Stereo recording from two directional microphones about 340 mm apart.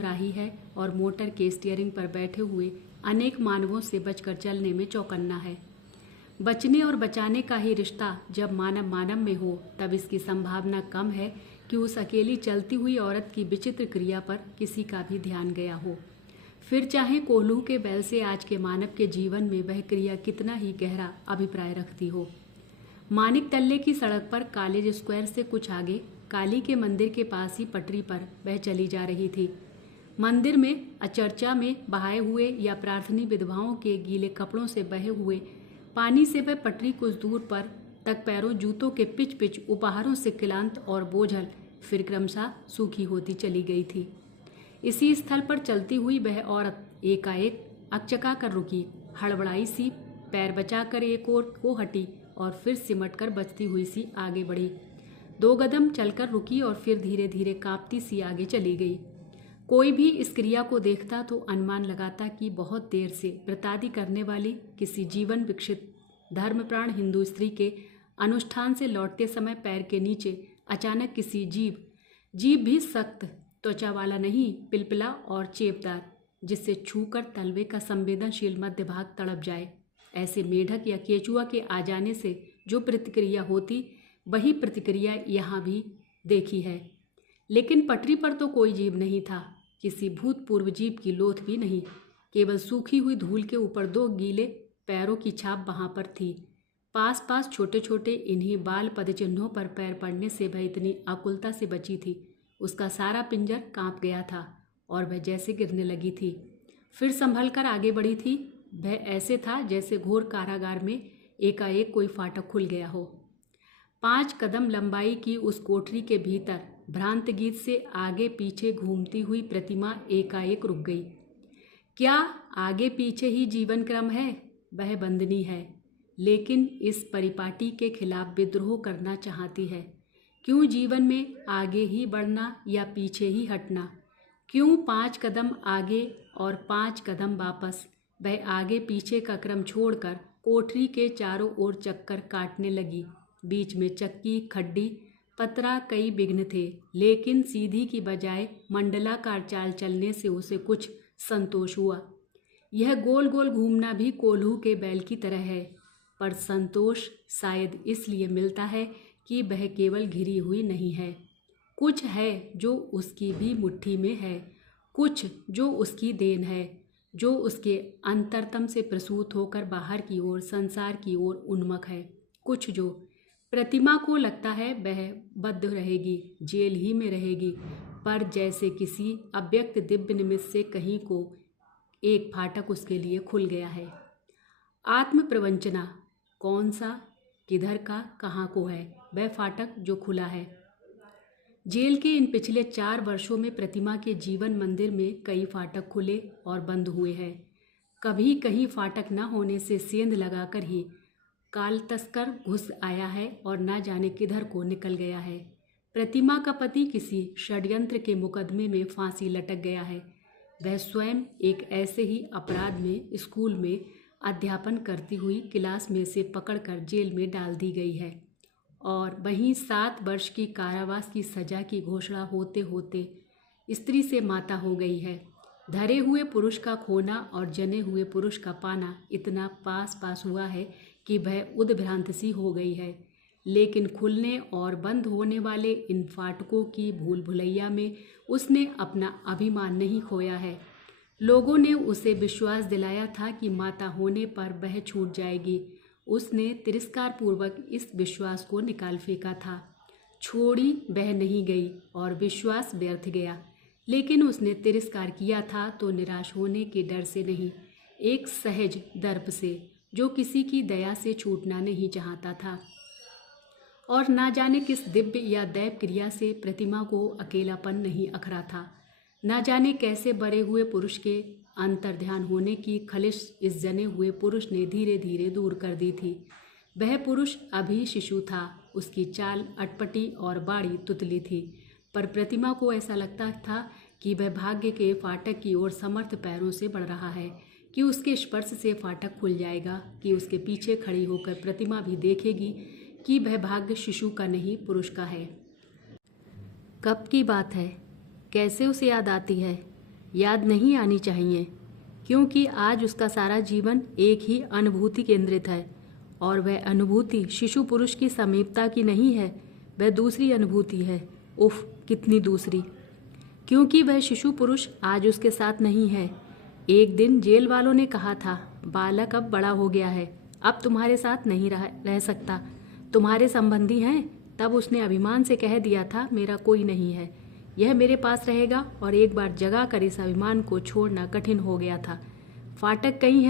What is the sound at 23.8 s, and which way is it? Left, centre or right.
A woman's voice, left.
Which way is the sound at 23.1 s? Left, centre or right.
Left.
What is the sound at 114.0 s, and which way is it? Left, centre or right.
Speech, left.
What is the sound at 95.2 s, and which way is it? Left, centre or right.
Speech, left.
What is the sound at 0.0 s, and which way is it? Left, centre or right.
A woman's voice, left.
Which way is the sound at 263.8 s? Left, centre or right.
Left.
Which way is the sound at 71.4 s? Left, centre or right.
Left.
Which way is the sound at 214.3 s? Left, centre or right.
Left.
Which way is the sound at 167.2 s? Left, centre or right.
Left.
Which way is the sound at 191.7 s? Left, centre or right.
Left.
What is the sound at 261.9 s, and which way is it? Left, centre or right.
A woman's voice, left.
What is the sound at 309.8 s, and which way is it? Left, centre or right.
A woman's voice, left.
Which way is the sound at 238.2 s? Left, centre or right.
Left.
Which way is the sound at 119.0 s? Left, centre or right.
Left.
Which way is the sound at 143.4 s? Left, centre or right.
Left.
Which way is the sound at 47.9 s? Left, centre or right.
Left.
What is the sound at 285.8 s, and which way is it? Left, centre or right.
Speech, left.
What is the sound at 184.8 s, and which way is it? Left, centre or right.
A woman's voice, left.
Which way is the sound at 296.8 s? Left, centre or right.
Left.